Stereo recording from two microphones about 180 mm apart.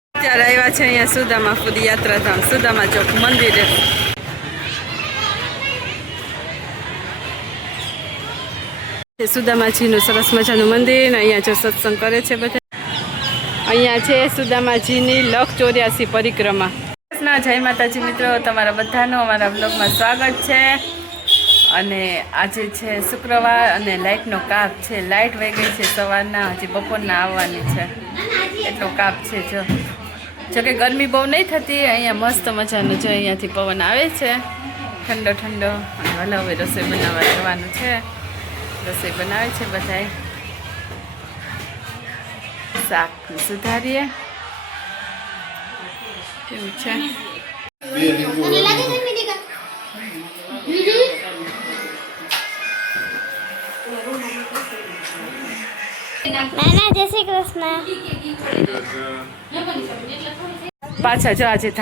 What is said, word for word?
અત્યારે આવ્યા છે અહીંયા સુદામા ફૂડી યાત્રાધામ, સુદામા ચોક મંદિરે. સુદામાજીનું સરસ મજાનું મંદિર. અહીંયા જો સત્સંગ કરે છે બધા. અહીંયા છે સુદામાજીની લખ ચોર્યાસી પરિક્રમા. જય માતાજી મિત્રો, તમારા બધાનો અમારા બ્લોગમાં સ્વાગત છે. અને આજે છે શુક્રવાર અને લાઇટનો કાપ છે. લાઇટ વહી ગઈ છે સવારના, હજી બપોરના આવવાની છે એટલો કાપ છે. જો જોકે ગરમી બહુ નહીં થતી. અહીંયા મસ્ત મજાનું જો અહીંયાથી પવન આવે છે ઠંડો ઠંડો. અને હલાવે રસોઈ બનાવવા જવાનું છે. રસોઈ બનાવે છે બધાય. શાક સુધારીએ એવું છે. નાના જય શ્રી કૃષ્ણ. પાછા જો આજે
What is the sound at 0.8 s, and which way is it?
Speech, centre (ahead or behind).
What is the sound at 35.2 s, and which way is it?
A woman's voice, 10° left (ahead or behind).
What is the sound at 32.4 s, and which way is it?
A woman's voice, 35° left (ahead or behind).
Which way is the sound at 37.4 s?
10° left (ahead or behind).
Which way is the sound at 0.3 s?
Centre (ahead or behind).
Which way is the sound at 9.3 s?
5° right (ahead or behind).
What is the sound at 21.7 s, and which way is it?
A woman's voice, 10° left (ahead or behind).